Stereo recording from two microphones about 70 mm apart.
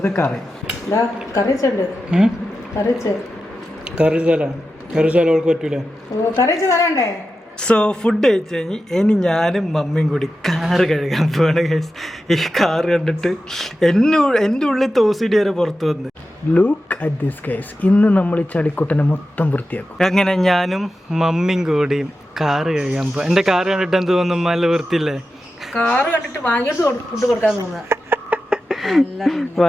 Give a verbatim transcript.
കറി കറിച്ചുണ്ട് കറിച്ച് കറിച്ചല കറിച്ചാല അവൾക്ക് പറ്റൂല കറിച്ച് തരണ്ടേ. സോ ഫുഡ് കഴിച്ച് കഴിഞ്ഞ് ഇനി ഞാനും മമ്മിയും കൂടി കാറ് കഴുകാൻ പോവാണ് ഗൈസ്. ഈ കാറ് കണ്ടിട്ട് എന്നെ എൻ്റെ ഉള്ളിൽ തോസിടി വരെ പുറത്തു വന്ന്. Look at this guys. ഇന്ന് നമ്മൾ ഈ ചളിക്കുട്ടനെ മൊത്തം വൃത്തിയാക്കും. അങ്ങനെ ഞാനും മമ്മിയും കൂടിയും കാറ് കഴുകാൻ പോവാം. എൻ്റെ കാറ് കണ്ടിട്ട് എന്ത് തോന്നും? നല്ല വൃത്തിയില്ലേ? കാറ് കണ്ടിട്ട് വാങ്ങിയിട്ട് ഫുഡ് കൊടുക്കാൻ തോന്നുക.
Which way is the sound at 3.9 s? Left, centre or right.
Centre.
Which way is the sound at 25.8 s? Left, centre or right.
Left.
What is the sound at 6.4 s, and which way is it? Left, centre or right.
A woman's voice, left.